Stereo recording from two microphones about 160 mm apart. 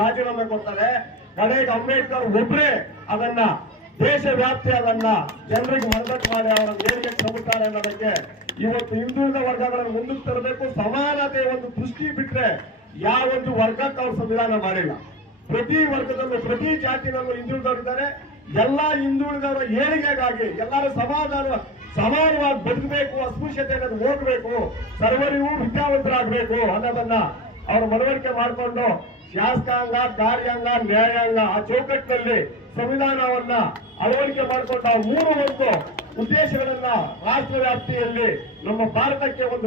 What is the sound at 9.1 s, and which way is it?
A man's voice, 45° left (ahead or behind).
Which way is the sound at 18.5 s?
50° left (ahead or behind).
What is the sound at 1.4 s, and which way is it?
A man's voice, 45° left (ahead or behind).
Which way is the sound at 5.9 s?
65° left (ahead or behind).